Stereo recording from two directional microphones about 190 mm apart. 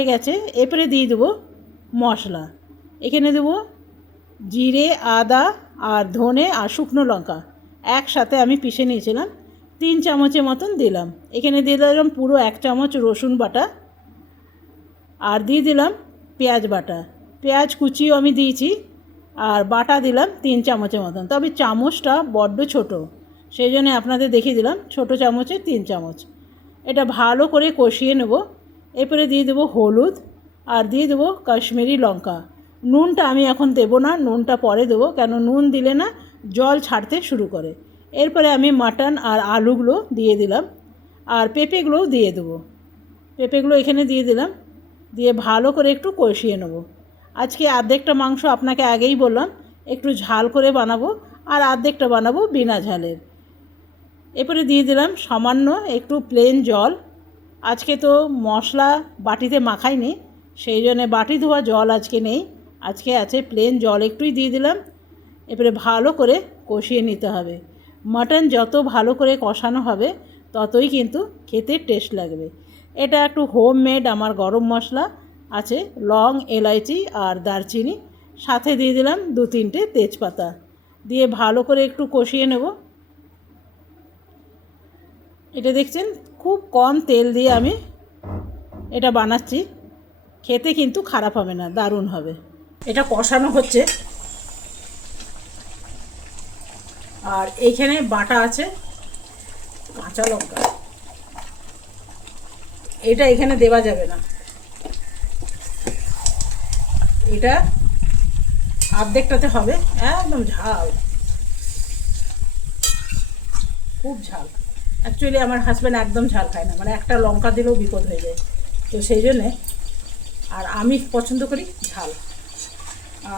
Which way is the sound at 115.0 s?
10° right (ahead or behind).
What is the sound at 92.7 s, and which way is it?
A woman's voice, 5° right (ahead or behind).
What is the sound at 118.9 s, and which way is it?
Speech, 15° right (ahead or behind).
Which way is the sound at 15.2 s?
15° left (ahead or behind).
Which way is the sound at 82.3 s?
15° left (ahead or behind).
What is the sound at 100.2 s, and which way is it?
Speech, 5° left (ahead or behind).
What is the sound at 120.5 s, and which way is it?
Speech, 10° right (ahead or behind).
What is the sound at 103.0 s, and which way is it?
A woman's voice, 5° right (ahead or behind).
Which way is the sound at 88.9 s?
15° left (ahead or behind).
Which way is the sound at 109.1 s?
10° right (ahead or behind).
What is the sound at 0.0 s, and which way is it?
A woman's voice, 15° left (ahead or behind).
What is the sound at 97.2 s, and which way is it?
A woman's voice, 10° right (ahead or behind).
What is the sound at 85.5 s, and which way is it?
A woman's voice, 15° left (ahead or behind).